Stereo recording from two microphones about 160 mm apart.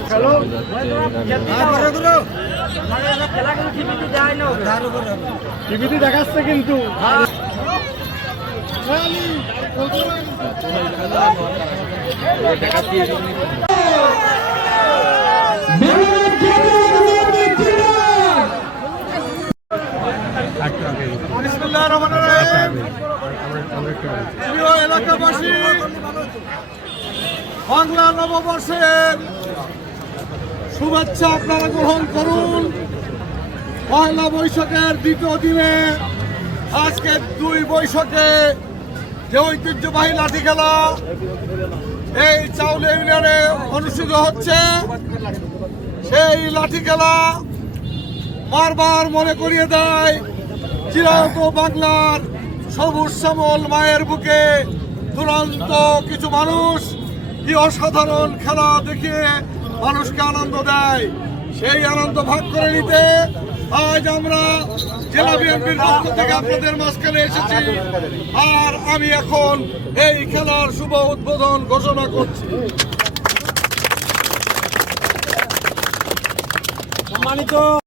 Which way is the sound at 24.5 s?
30° left (ahead or behind).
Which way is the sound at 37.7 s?
25° left (ahead or behind).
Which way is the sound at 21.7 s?
15° left (ahead or behind).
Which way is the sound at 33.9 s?
25° left (ahead or behind).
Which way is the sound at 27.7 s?
25° left (ahead or behind).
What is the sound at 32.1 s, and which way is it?
A man's voice, 35° left (ahead or behind).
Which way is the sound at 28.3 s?
15° left (ahead or behind).